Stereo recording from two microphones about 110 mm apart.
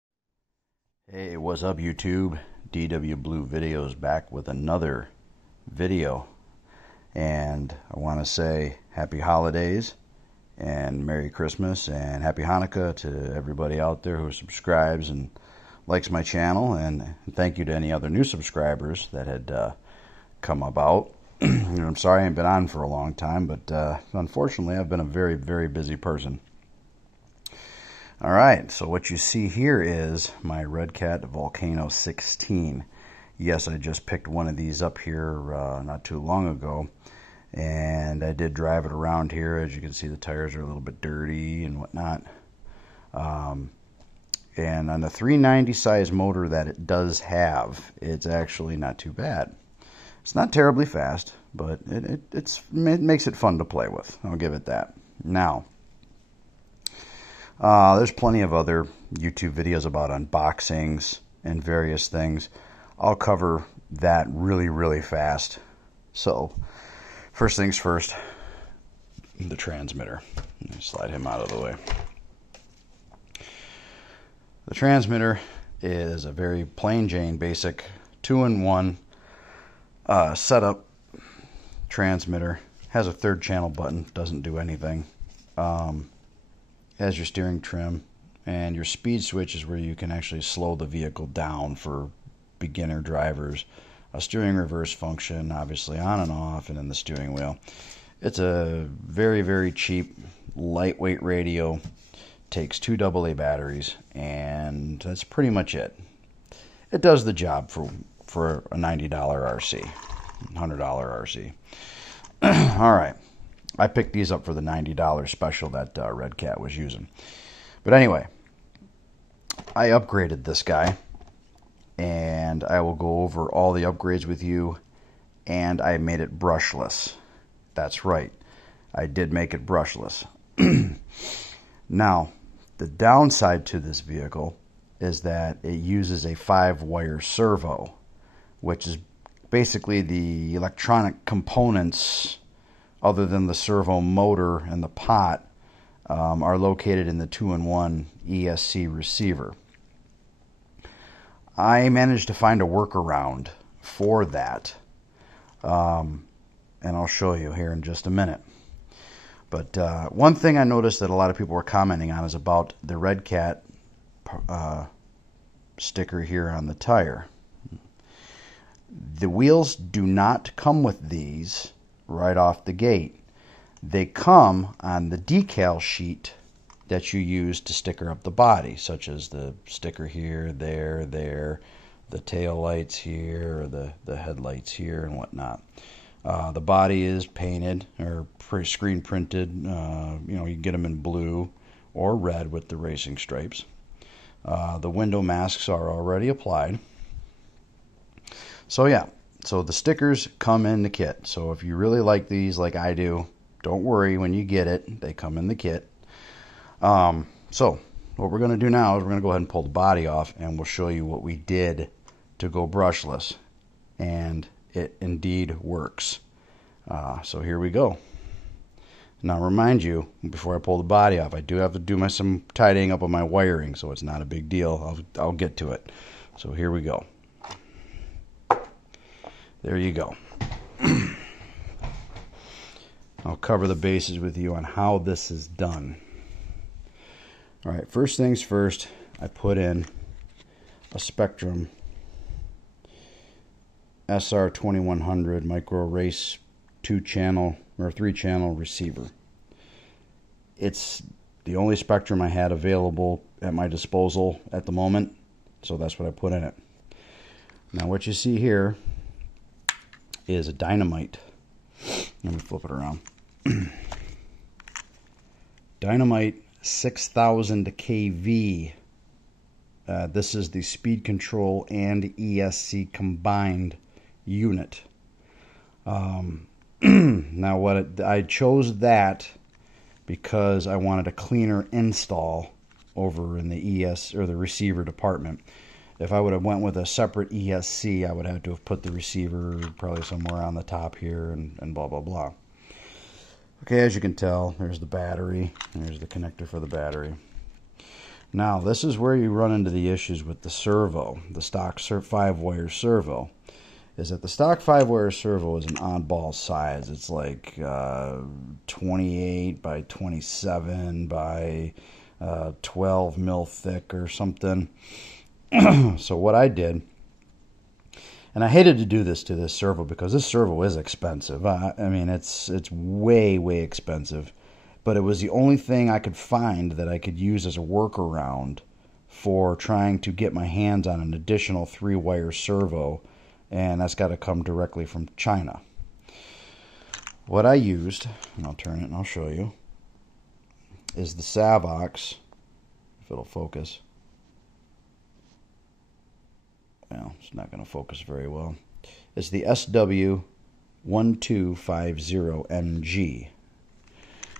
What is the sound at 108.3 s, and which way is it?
Speech, 15° left (ahead or behind).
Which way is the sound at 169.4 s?
5° right (ahead or behind).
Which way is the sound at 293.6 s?
Centre (ahead or behind).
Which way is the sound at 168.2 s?
5° right (ahead or behind).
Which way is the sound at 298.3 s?
5° right (ahead or behind).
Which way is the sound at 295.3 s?
15° right (ahead or behind).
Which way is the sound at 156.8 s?
15° right (ahead or behind).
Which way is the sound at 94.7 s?
Centre (ahead or behind).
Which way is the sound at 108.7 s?
5° right (ahead or behind).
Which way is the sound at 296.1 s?
5° left (ahead or behind).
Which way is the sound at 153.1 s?
10° right (ahead or behind).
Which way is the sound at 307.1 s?
Centre (ahead or behind).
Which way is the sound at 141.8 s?
15° right (ahead or behind).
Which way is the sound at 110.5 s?
5° right (ahead or behind).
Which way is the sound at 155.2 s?
10° right (ahead or behind).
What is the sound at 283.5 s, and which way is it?
Speech, 5° right (ahead or behind).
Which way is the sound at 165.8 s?
5° right (ahead or behind).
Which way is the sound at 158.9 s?
10° right (ahead or behind).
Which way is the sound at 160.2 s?
10° right (ahead or behind).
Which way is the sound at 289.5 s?
15° right (ahead or behind).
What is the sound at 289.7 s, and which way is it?
Speech, centre (ahead or behind).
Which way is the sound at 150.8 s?
20° right (ahead or behind).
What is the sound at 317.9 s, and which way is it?
Speech, 5° right (ahead or behind).